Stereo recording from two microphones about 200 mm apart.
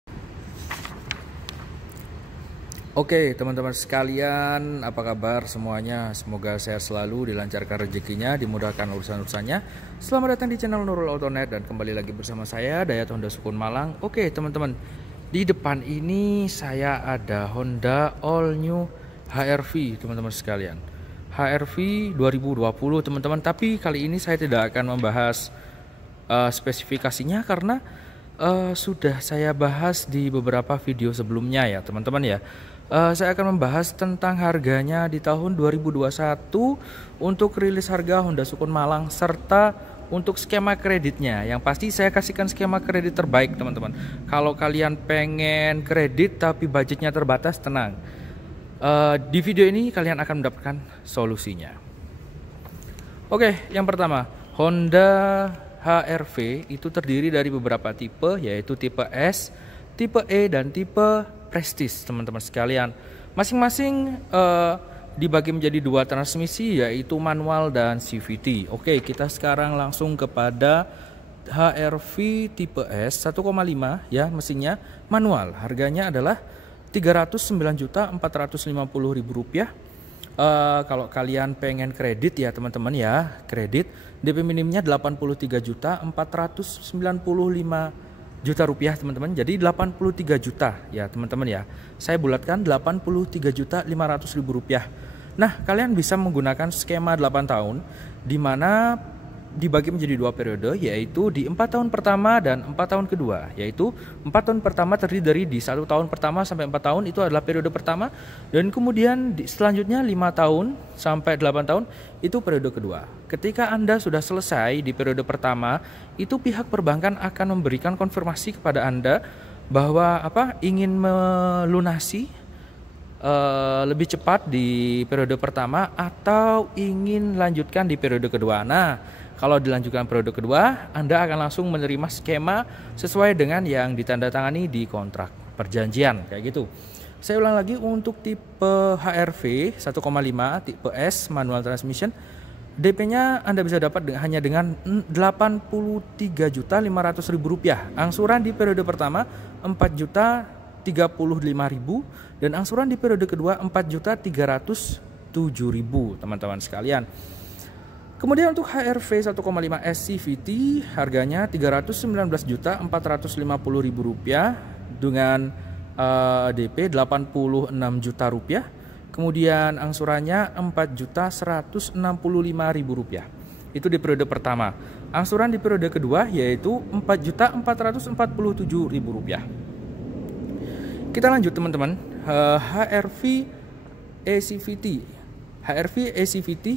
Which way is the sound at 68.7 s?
25° right (ahead or behind).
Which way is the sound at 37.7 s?
15° right (ahead or behind).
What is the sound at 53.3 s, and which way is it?
A man's voice, 5° right (ahead or behind).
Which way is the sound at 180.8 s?
10° right (ahead or behind).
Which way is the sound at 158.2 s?
15° right (ahead or behind).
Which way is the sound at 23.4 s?
Centre (ahead or behind).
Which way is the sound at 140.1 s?
15° right (ahead or behind).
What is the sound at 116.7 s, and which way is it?
Speech, centre (ahead or behind).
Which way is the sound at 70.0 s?
35° right (ahead or behind).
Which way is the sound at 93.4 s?
20° right (ahead or behind).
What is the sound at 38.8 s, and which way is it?
A man's voice, centre (ahead or behind).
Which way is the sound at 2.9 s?
15° right (ahead or behind).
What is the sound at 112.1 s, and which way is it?
Speech, 20° right (ahead or behind).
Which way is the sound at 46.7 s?
Centre (ahead or behind).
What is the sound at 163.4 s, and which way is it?
Speech, 20° right (ahead or behind).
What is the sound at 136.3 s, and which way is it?
A man's voice, 25° right (ahead or behind).